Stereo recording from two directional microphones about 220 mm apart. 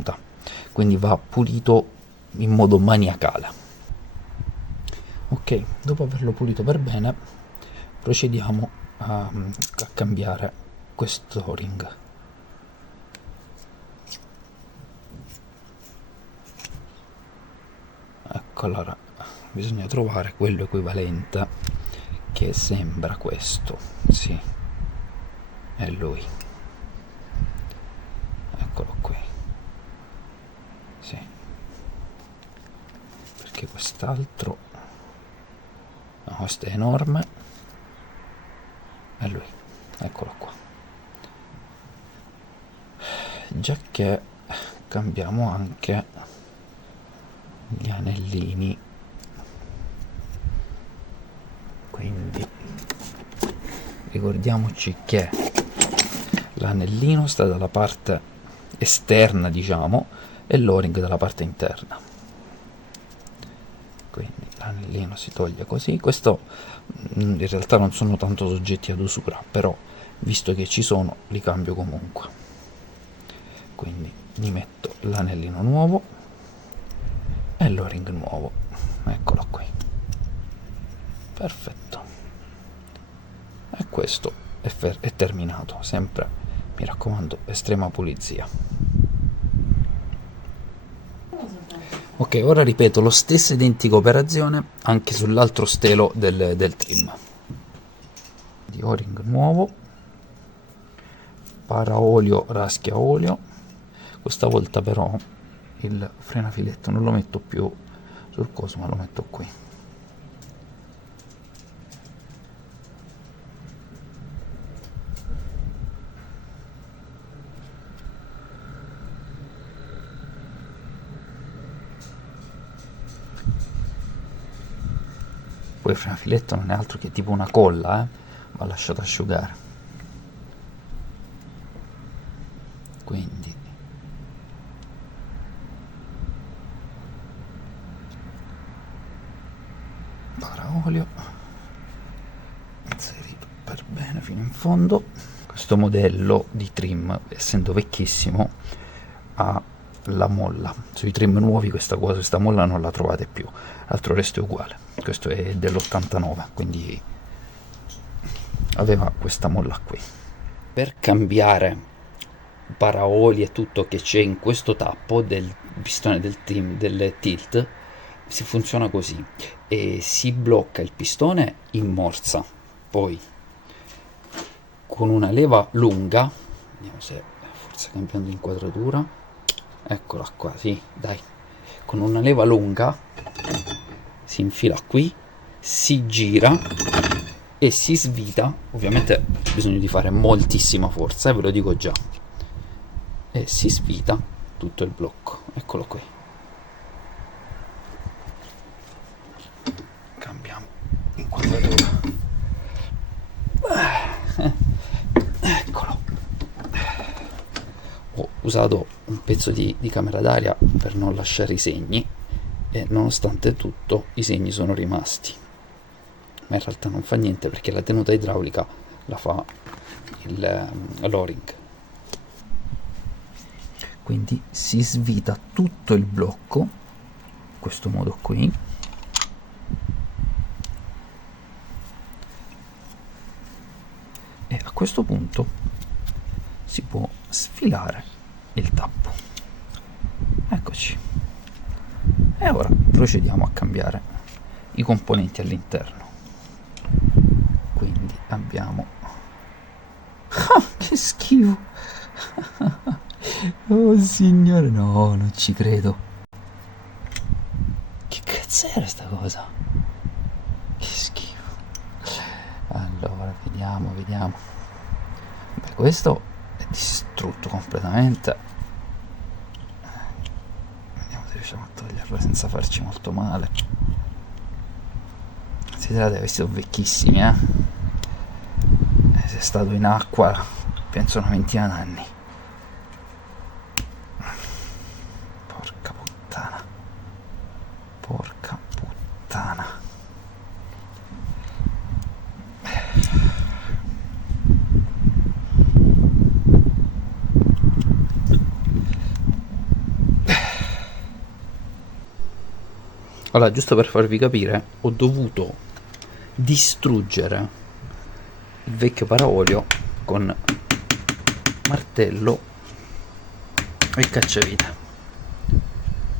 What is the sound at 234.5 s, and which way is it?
Speech, 10° left (ahead or behind).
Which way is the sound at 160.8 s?
30° left (ahead or behind).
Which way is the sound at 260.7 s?
20° left (ahead or behind).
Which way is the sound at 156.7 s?
30° left (ahead or behind).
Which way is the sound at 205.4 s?
30° left (ahead or behind).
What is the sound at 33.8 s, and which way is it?
Speech, 20° left (ahead or behind).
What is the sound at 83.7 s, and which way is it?
Speech, 25° left (ahead or behind).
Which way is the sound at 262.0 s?
20° left (ahead or behind).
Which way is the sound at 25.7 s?
25° left (ahead or behind).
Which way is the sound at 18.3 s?
25° left (ahead or behind).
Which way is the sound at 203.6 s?
10° right (ahead or behind).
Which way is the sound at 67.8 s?
25° left (ahead or behind).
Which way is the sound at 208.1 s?
25° left (ahead or behind).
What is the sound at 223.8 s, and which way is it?
Speech, 10° left (ahead or behind).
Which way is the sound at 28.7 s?
25° left (ahead or behind).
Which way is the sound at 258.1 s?
25° left (ahead or behind).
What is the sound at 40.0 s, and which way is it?
Speech, 20° left (ahead or behind).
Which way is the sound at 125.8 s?
15° left (ahead or behind).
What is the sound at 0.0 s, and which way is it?
Speech, 20° left (ahead or behind).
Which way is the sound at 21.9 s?
25° left (ahead or behind).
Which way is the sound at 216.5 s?
25° left (ahead or behind).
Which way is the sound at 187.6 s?
20° left (ahead or behind).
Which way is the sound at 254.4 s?
20° left (ahead or behind).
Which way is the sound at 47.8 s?
25° left (ahead or behind).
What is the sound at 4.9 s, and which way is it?
Speech, 20° left (ahead or behind).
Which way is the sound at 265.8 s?
15° left (ahead or behind).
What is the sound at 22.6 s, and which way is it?
Speech, 25° left (ahead or behind).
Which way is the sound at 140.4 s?
15° left (ahead or behind).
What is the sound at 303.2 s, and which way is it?
Speech, 15° left (ahead or behind).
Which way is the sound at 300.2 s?
5° left (ahead or behind).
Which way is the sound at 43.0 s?
25° left (ahead or behind).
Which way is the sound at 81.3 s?
20° left (ahead or behind).